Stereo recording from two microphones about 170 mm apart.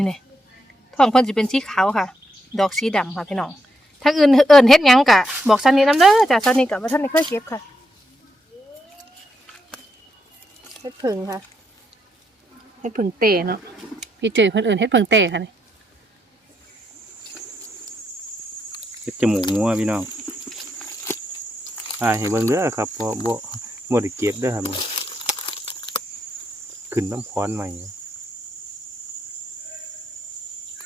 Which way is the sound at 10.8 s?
20° right (ahead or behind).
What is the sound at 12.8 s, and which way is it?
A woman's voice, 55° right (ahead or behind).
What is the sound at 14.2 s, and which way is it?
Speech, 90° right.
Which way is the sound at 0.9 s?
5° left (ahead or behind).